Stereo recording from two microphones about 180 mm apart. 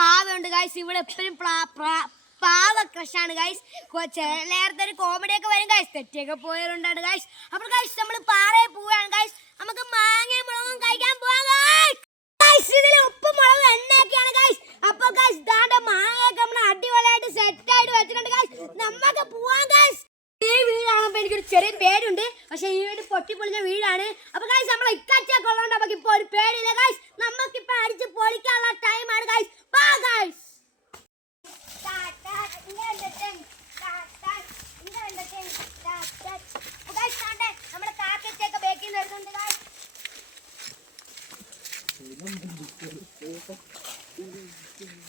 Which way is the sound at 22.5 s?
Centre (ahead or behind).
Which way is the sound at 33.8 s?
70° right (ahead or behind).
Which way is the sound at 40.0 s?
70° right (ahead or behind).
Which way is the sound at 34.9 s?
70° right (ahead or behind).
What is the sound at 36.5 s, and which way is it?
Speech, 65° right (ahead or behind).